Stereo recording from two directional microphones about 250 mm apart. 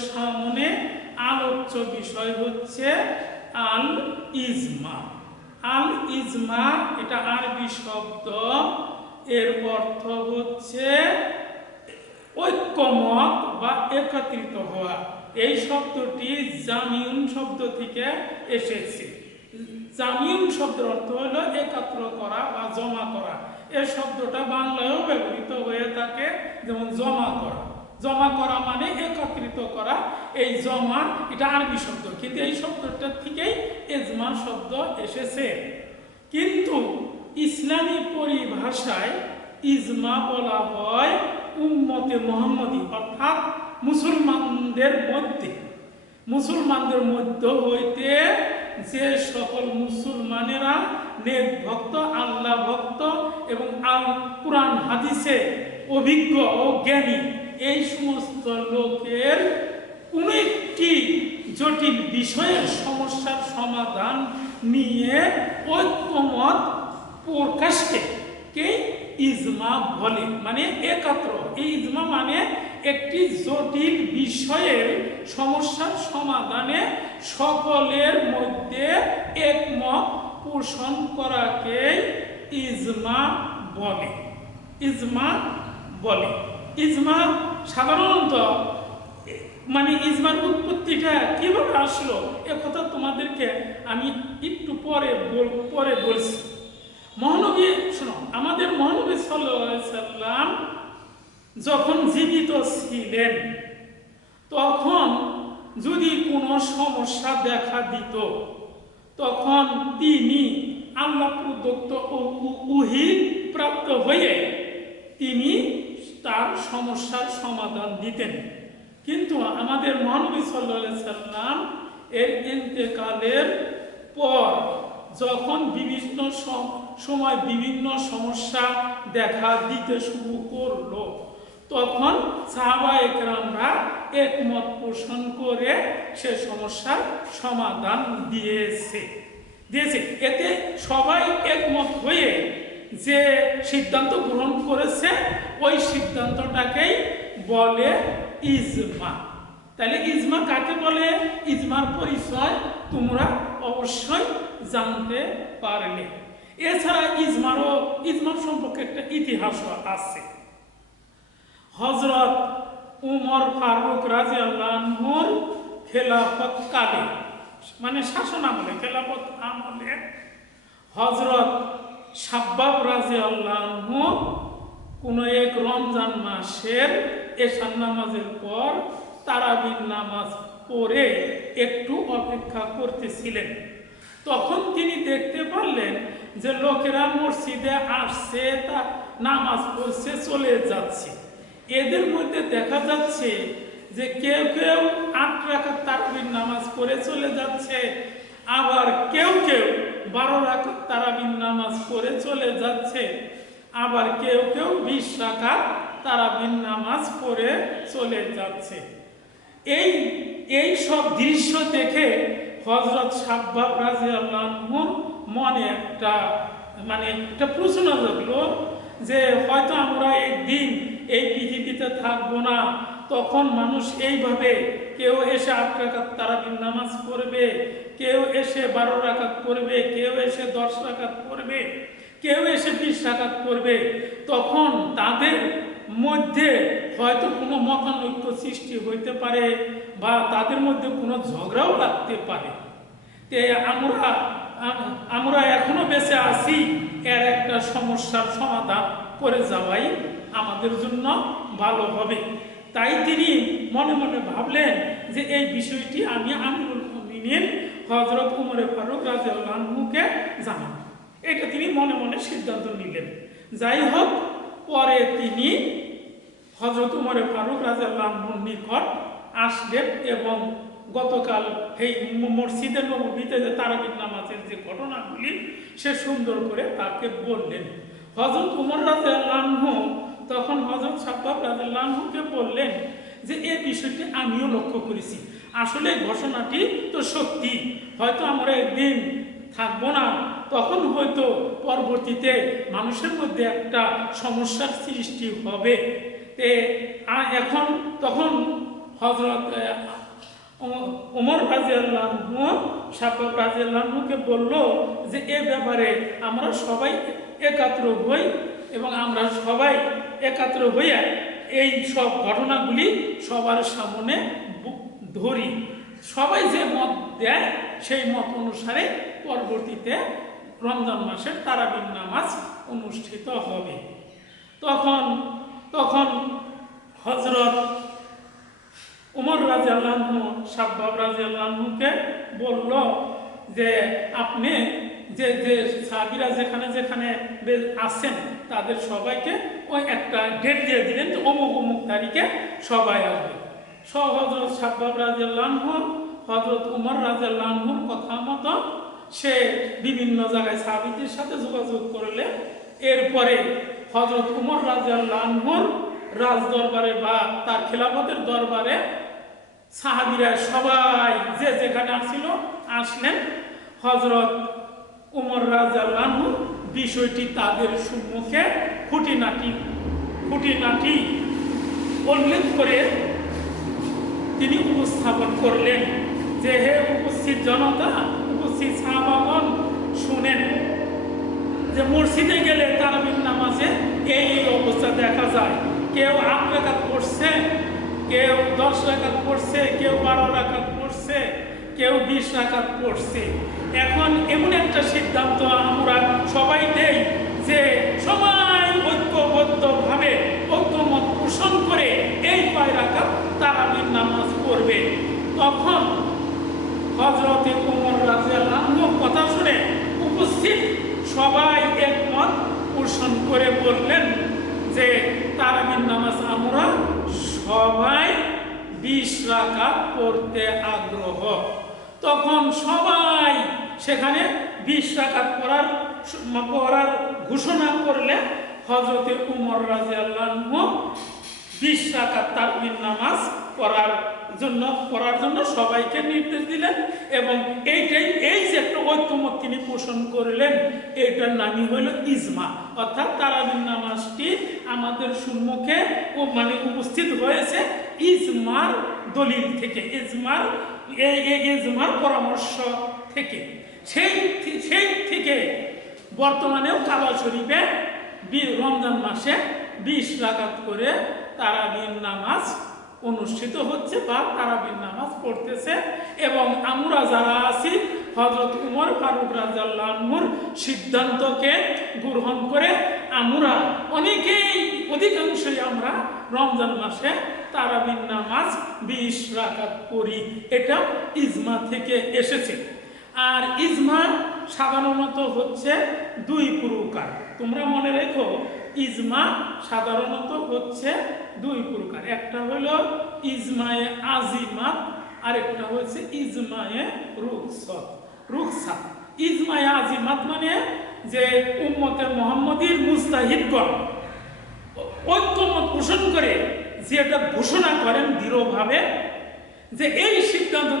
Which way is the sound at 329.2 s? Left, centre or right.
Centre.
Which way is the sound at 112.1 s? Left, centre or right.
Right.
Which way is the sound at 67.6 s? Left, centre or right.
Centre.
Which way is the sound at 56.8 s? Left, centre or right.
Centre.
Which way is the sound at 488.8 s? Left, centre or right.
Centre.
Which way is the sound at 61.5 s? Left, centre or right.
Centre.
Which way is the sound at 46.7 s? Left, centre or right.
Centre.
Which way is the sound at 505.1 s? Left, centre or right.
Centre.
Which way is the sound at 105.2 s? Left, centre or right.
Centre.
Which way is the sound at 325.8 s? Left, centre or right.
Centre.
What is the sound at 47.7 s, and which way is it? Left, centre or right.
Speech, centre.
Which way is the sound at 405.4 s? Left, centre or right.
Centre.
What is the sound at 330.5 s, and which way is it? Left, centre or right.
Speech, centre.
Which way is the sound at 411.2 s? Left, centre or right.
Centre.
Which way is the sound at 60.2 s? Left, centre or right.
Centre.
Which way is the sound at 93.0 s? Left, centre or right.
Centre.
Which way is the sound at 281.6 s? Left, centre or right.
Centre.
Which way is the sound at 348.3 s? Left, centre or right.
Centre.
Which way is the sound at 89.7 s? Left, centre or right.
Centre.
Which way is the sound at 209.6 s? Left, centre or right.
Centre.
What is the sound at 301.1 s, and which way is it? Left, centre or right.
A man's voice, centre.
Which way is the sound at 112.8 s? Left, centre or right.
Centre.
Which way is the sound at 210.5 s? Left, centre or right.
Centre.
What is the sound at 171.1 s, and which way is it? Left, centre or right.
Speech, centre.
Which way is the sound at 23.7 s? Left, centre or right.
Centre.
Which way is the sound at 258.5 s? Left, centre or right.
Centre.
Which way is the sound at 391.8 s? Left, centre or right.
Centre.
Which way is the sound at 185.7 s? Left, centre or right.
Centre.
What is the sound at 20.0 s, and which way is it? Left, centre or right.
A woman's voice, centre.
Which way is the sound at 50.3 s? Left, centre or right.
Centre.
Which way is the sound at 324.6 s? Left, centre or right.
Centre.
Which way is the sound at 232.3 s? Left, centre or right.
Centre.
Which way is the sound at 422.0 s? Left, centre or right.
Centre.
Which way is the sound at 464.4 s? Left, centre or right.
Centre.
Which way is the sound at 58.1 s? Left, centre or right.
Centre.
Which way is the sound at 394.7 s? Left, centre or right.
Centre.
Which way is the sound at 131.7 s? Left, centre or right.
Centre.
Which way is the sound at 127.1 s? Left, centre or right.
Centre.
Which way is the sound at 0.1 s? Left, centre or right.
Centre.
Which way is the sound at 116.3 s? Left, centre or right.
Centre.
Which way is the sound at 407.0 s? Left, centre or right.
Centre.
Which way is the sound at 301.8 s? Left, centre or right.
Centre.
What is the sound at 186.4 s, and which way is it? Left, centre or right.
A man's voice, centre.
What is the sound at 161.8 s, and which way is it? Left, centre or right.
Speech, centre.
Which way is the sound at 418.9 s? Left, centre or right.
Centre.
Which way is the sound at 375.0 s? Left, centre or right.
Centre.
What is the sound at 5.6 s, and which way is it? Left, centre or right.
A woman's voice, centre.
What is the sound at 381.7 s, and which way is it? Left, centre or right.
A man's voice, centre.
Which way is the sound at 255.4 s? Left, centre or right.
Centre.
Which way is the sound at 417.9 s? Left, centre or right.
Centre.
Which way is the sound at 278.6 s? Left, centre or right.
Centre.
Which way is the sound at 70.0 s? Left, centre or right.
Centre.